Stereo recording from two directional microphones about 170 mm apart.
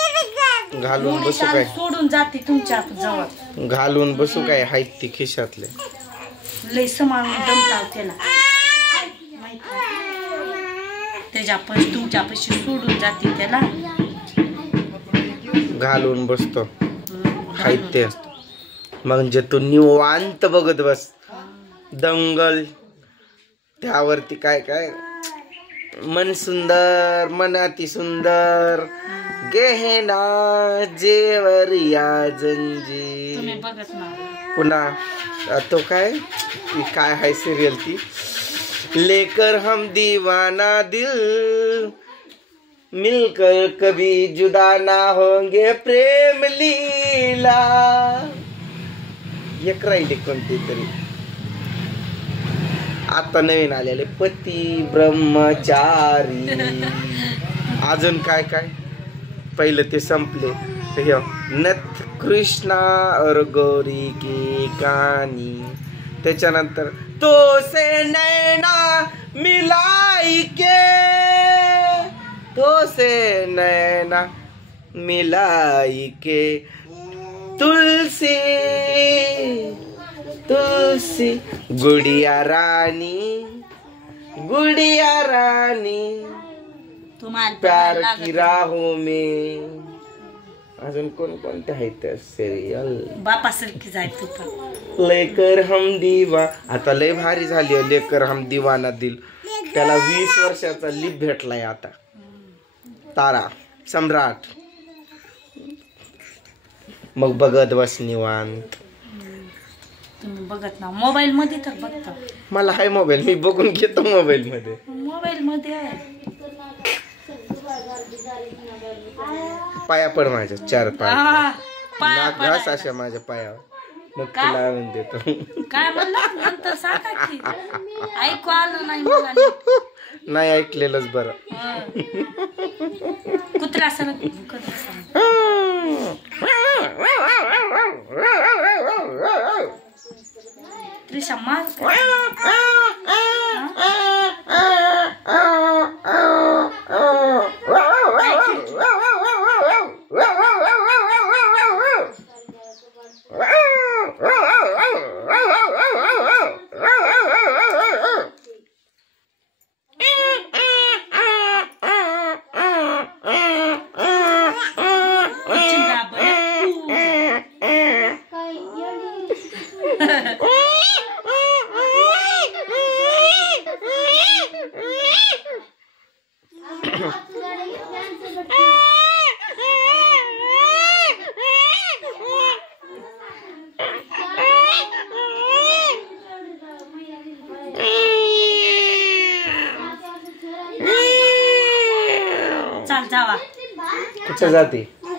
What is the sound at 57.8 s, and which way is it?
Speech, 20° left (ahead or behind).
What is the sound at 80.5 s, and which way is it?
Singing, 15° left (ahead or behind).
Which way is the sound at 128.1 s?
15° right (ahead or behind).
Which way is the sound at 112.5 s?
20° left (ahead or behind).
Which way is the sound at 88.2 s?
15° left (ahead or behind).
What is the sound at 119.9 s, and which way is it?
Speech, 15° left (ahead or behind).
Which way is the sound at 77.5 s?
15° left (ahead or behind).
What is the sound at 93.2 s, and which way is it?
A woman's voice, 15° right (ahead or behind).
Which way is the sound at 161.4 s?
20° left (ahead or behind).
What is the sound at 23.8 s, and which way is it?
Speech, 20° left (ahead or behind).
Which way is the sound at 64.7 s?
20° left (ahead or behind).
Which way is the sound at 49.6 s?
20° left (ahead or behind).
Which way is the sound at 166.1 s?
20° left (ahead or behind).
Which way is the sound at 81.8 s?
20° left (ahead or behind).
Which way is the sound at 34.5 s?
20° left (ahead or behind).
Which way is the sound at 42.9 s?
20° left (ahead or behind).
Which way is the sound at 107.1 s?
20° left (ahead or behind).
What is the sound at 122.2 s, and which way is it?
Speech, 20° left (ahead or behind).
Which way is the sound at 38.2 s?
20° left (ahead or behind).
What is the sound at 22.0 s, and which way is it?
A man's voice, 20° left (ahead or behind).